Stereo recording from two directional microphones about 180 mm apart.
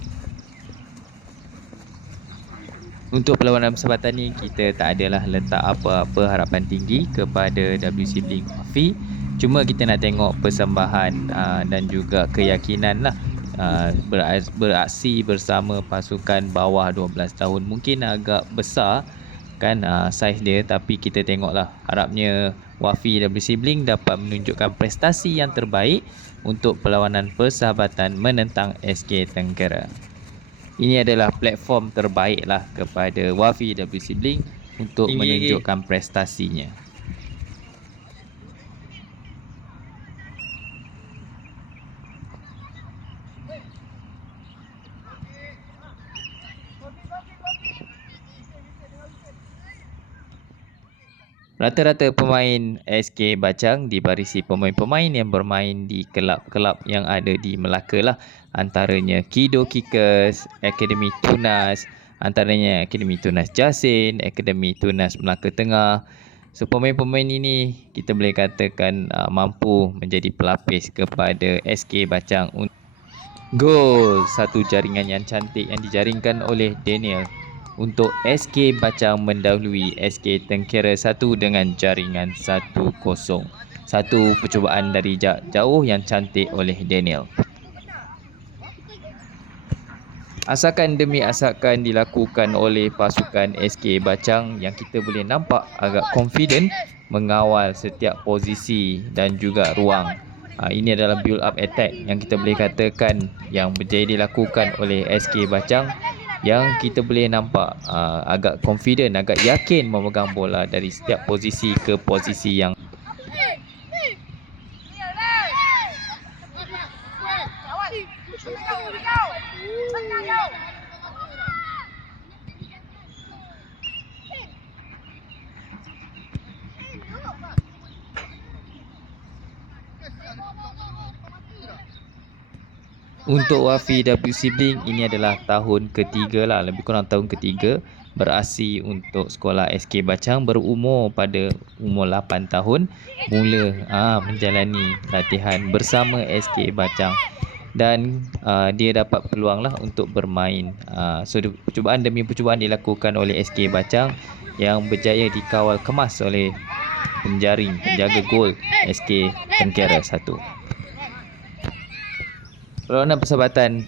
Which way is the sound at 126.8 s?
15° right (ahead or behind).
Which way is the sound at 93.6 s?
60° right (ahead or behind).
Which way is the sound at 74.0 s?
25° right (ahead or behind).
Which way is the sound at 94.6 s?
45° right (ahead or behind).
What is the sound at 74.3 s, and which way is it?
Speech, 60° right (ahead or behind).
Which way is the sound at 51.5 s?
45° right (ahead or behind).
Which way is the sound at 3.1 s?
50° right (ahead or behind).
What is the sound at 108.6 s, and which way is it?
Speech, 30° right (ahead or behind).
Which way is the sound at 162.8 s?
30° right (ahead or behind).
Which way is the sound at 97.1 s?
45° right (ahead or behind).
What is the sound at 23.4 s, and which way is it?
Speech, 50° right (ahead or behind).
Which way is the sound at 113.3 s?
30° right (ahead or behind).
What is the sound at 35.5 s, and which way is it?
Speech, 45° right (ahead or behind).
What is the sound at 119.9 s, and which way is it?
Speech, 15° right (ahead or behind).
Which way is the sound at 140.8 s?
40° right (ahead or behind).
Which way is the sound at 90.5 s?
50° right (ahead or behind).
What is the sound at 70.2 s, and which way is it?
Speech, 55° right (ahead or behind).